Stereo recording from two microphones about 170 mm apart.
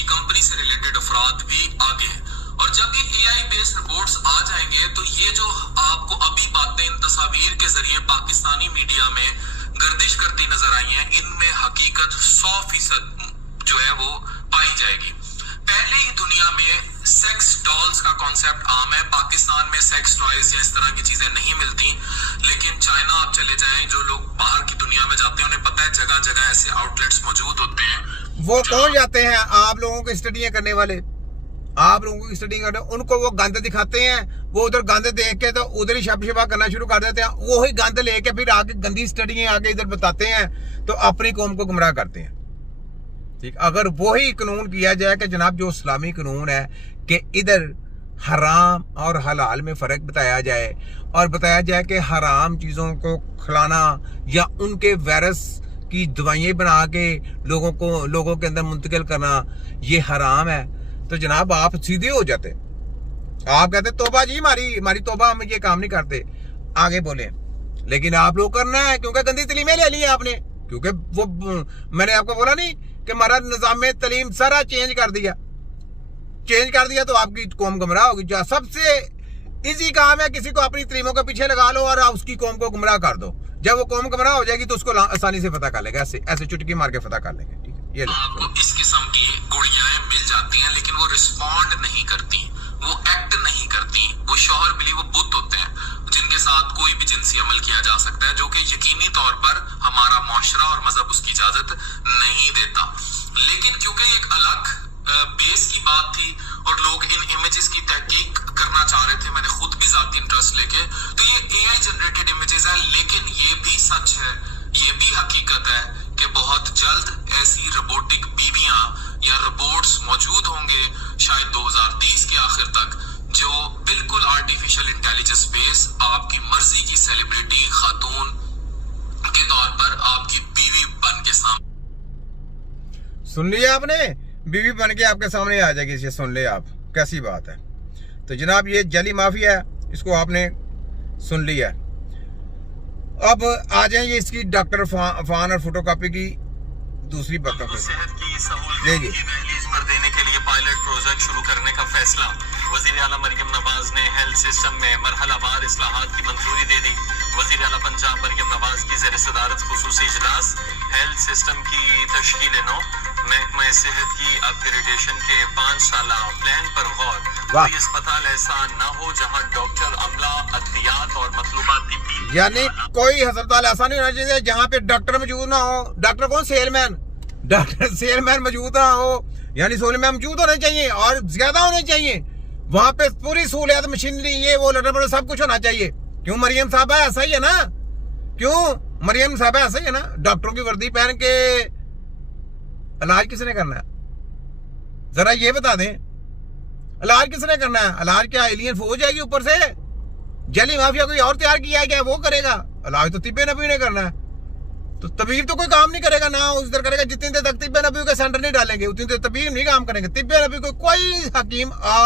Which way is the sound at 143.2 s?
Centre (ahead or behind).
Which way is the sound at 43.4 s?
Centre (ahead or behind).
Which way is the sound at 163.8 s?
35° right (ahead or behind).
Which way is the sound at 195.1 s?
Centre (ahead or behind).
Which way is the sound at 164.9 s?
35° right (ahead or behind).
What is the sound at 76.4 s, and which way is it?
Speech, centre (ahead or behind).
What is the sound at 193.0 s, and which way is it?
A man's voice, centre (ahead or behind).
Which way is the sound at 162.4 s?
25° right (ahead or behind).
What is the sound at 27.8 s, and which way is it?
A man's voice, centre (ahead or behind).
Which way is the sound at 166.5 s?
35° right (ahead or behind).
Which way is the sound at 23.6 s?
25° right (ahead or behind).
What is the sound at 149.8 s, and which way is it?
Speech, 25° right (ahead or behind).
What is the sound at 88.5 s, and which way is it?
Speech, 25° right (ahead or behind).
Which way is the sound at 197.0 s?
Centre (ahead or behind).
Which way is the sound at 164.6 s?
20° right (ahead or behind).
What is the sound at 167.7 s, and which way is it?
Speech, 30° right (ahead or behind).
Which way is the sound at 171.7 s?
Centre (ahead or behind).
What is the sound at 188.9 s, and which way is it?
A man's voice, centre (ahead or behind).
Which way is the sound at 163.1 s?
30° right (ahead or behind).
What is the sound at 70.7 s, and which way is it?
Speech, 5° left (ahead or behind).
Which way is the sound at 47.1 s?
Centre (ahead or behind).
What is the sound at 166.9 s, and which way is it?
Music, 35° right (ahead or behind).